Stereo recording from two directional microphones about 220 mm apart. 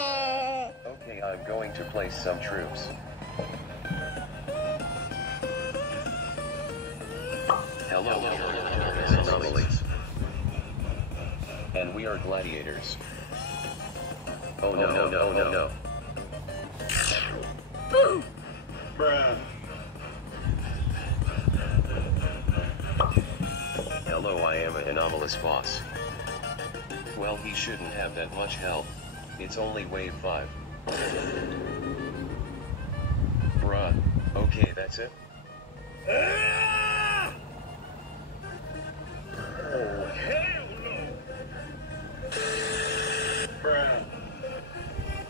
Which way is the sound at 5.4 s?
50° left (ahead or behind).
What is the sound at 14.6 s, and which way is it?
Speech, 50° left (ahead or behind).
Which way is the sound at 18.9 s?
50° left (ahead or behind).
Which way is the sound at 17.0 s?
50° left (ahead or behind).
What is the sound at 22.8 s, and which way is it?
Music, 50° left (ahead or behind).